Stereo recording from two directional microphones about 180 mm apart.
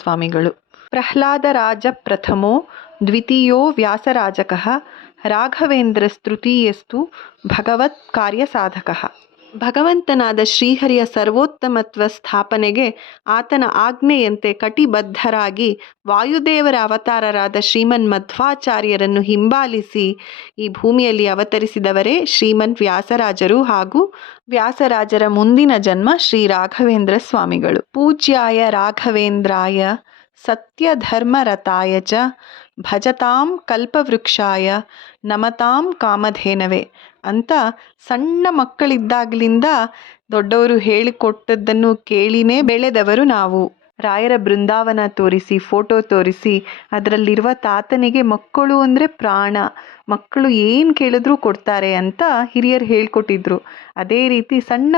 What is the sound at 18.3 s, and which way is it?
Speech, 35° left (ahead or behind).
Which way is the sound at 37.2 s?
20° left (ahead or behind).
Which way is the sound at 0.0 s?
30° left (ahead or behind).